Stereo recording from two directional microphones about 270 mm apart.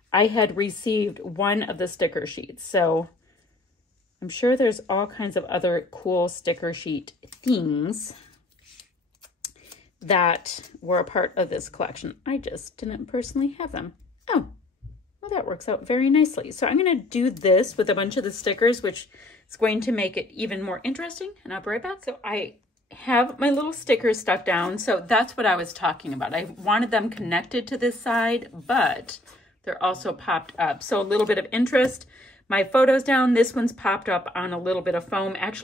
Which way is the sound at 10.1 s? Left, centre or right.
Left.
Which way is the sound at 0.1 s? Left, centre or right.
Centre.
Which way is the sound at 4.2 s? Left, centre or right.
Centre.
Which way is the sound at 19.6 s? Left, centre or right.
Centre.